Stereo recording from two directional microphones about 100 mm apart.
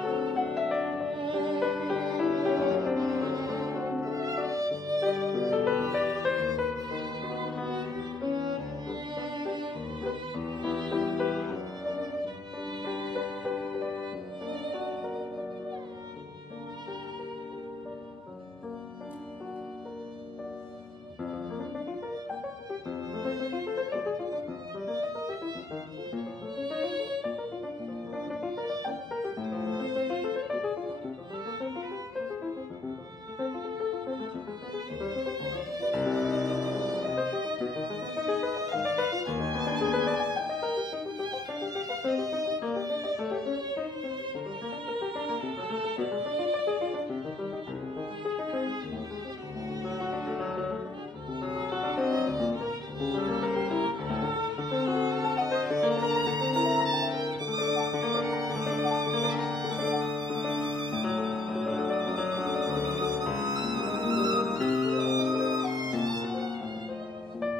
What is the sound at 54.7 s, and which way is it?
Violin, 35° right (ahead or behind).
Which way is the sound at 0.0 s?
5° right (ahead or behind).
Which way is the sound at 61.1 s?
Centre (ahead or behind).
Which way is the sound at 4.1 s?
35° right (ahead or behind).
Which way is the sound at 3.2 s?
35° right (ahead or behind).